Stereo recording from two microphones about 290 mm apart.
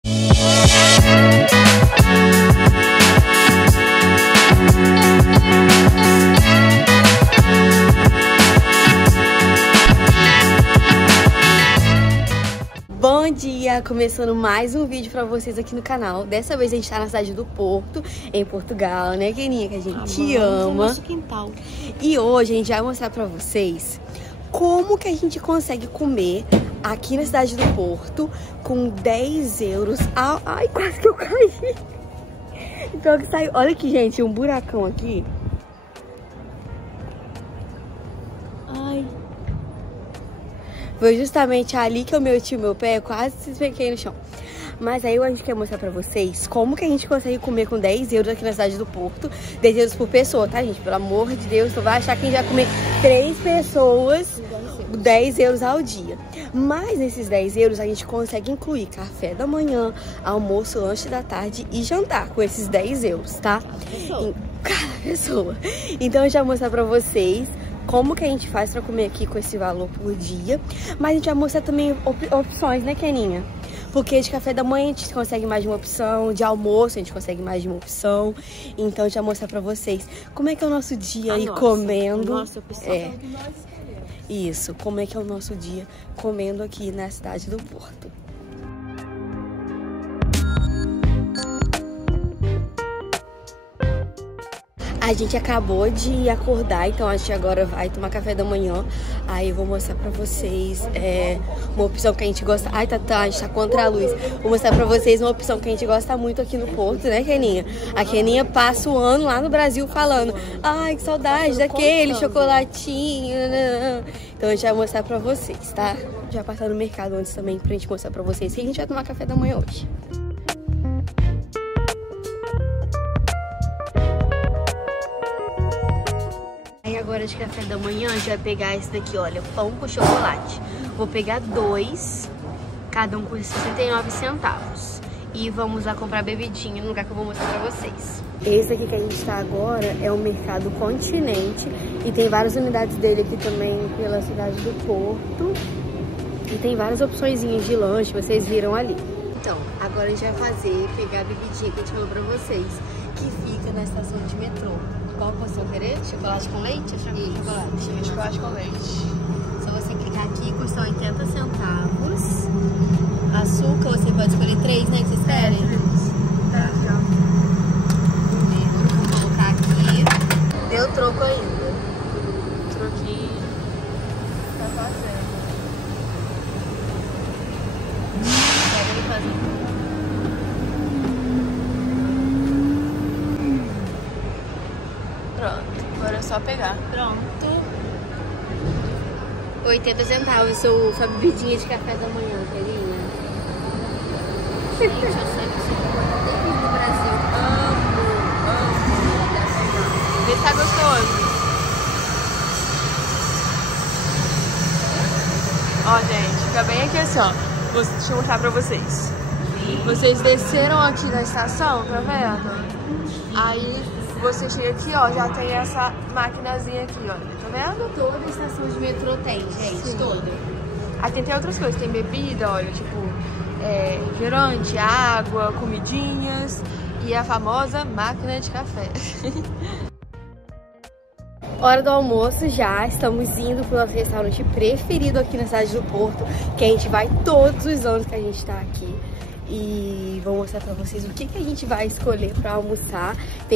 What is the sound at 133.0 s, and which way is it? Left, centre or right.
A woman's voice, centre.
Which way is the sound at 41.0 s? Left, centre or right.
Centre.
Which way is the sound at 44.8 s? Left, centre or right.
Centre.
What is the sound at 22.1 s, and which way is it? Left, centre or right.
A woman's voice, centre.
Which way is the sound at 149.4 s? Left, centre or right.
Right.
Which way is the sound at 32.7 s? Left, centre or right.
Centre.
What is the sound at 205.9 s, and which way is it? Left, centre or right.
Speech, centre.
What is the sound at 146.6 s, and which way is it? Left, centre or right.
Speech, centre.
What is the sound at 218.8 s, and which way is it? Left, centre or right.
A woman's voice, right.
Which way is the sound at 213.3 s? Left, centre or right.
Centre.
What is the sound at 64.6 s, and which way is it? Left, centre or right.
A woman's voice, centre.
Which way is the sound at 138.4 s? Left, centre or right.
Centre.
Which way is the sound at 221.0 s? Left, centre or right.
Centre.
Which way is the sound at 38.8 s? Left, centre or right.
Left.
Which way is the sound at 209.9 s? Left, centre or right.
Centre.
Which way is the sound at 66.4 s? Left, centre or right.
Centre.